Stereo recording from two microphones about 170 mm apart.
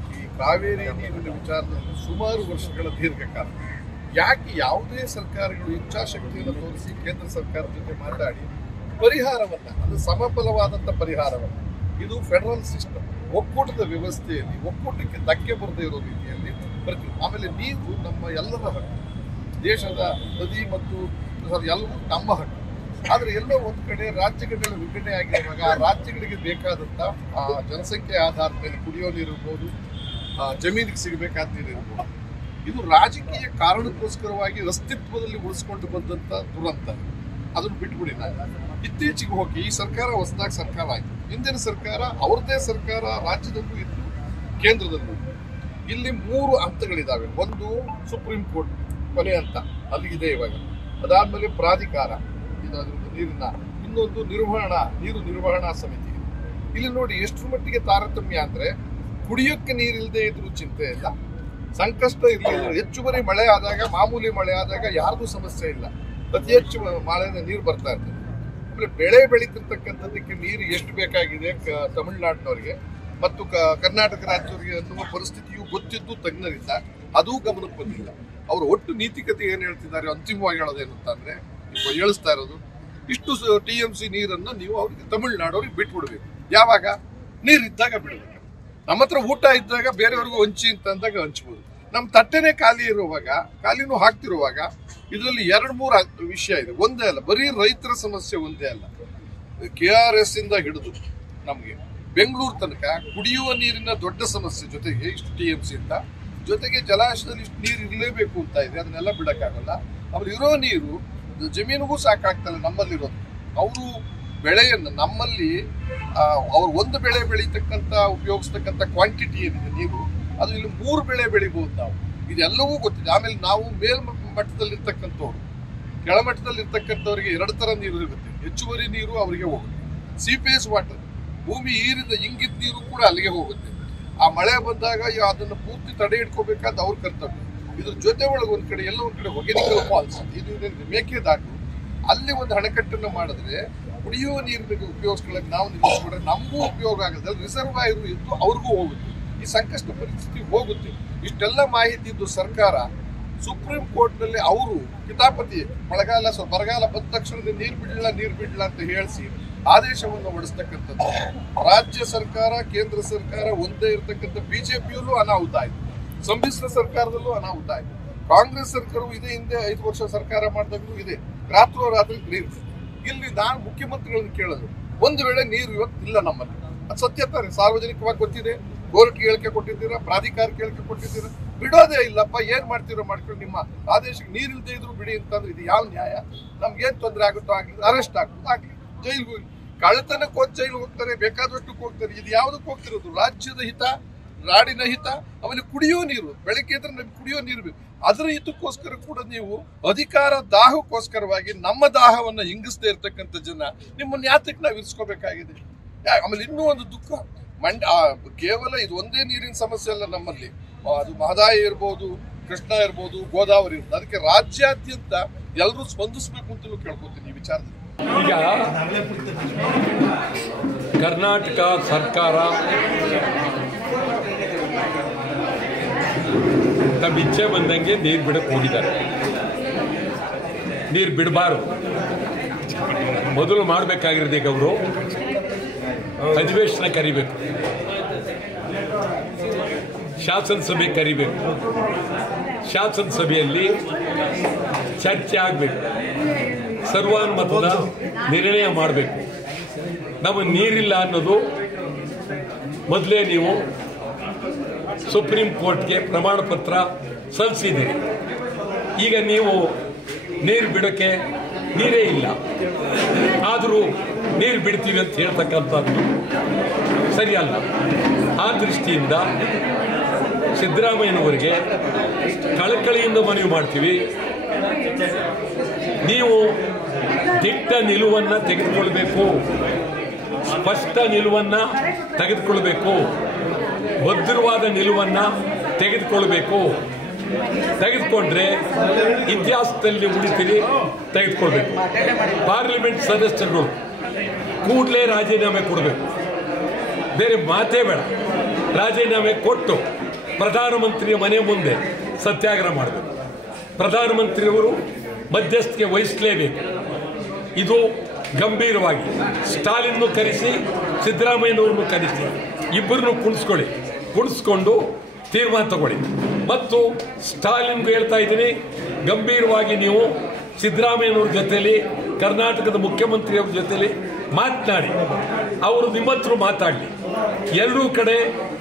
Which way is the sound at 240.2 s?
30° left (ahead or behind).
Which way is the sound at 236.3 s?
30° left (ahead or behind).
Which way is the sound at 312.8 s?
35° left (ahead or behind).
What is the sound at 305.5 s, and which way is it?
A man's voice, 35° left (ahead or behind).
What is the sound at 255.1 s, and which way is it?
A man's voice, 30° left (ahead or behind).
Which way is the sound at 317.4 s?
30° left (ahead or behind).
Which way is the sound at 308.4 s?
30° left (ahead or behind).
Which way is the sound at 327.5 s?
30° left (ahead or behind).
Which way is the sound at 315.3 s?
35° left (ahead or behind).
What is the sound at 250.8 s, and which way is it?
A man's voice, 35° left (ahead or behind).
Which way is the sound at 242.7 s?
30° left (ahead or behind).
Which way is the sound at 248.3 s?
35° left (ahead or behind).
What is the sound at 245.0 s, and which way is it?
A man's voice, 35° left (ahead or behind).